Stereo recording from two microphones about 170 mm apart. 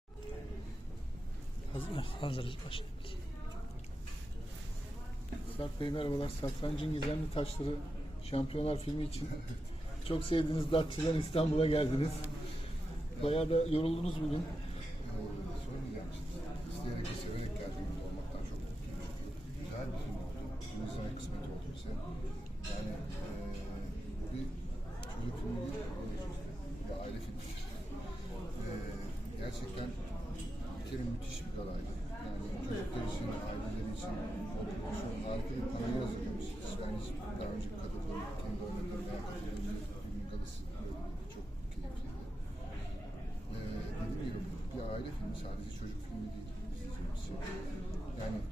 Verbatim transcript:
Hazırız başlayalım. Sarp Bey merhabalar. Satrancın Gizemli Taşları Şampiyonlar filmi için çok sevdiğiniz Datça'dan İstanbul'a geldiniz. Bayağı da yoruldunuz bugün. İsteyerek ve severek geldiğimde olmaktan çok mutluyum. Güzel bir film oldu. İzlemeye kısmet oldu bize. Yani bu bir çocuk filmi değil, bir aile filmidir. Gerçekten bir kere müthiş bir kalaydı. Yani çocuklar için, aileler için şu harika bir panayı hazırlamış. Ben hiç daha önce katıldığım, kendi oynadığım veya katıldığım bir filmin kalısı çok keyifliydi. Ee, dediğim gibi bir aile filmi, sadece çocuk filmi değil. Yani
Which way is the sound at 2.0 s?
30° left (ahead or behind).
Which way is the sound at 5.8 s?
30° left (ahead or behind).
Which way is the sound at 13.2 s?
35° left (ahead or behind).